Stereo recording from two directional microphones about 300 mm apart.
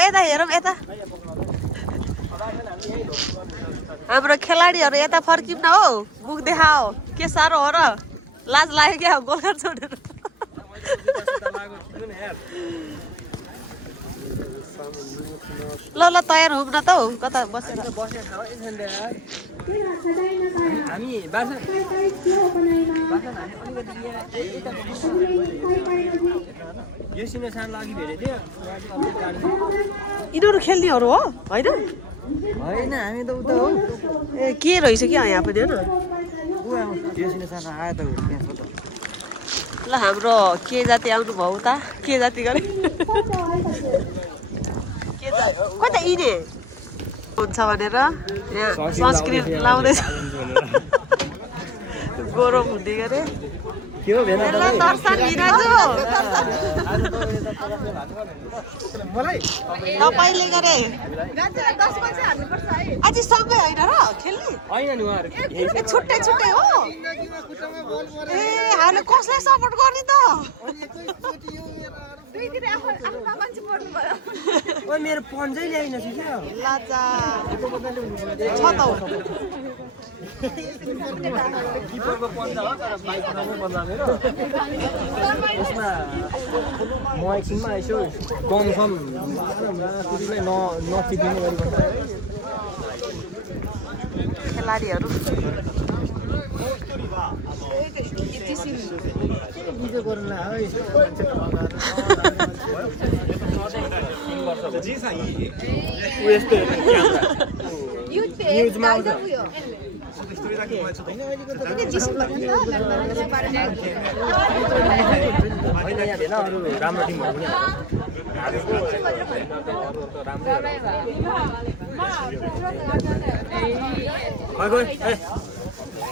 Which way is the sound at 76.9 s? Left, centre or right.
Right.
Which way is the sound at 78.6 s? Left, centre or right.
Right.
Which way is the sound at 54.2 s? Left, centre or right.
Centre.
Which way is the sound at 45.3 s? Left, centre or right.
Centre.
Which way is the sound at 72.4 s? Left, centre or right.
Right.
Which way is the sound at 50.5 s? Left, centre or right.
Centre.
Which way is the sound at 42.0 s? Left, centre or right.
Centre.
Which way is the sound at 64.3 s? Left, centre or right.
Right.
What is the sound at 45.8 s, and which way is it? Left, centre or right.
Speech, centre.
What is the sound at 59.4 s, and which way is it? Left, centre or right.
Speech, centre.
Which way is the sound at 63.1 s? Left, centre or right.
Right.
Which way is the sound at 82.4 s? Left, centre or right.
Centre.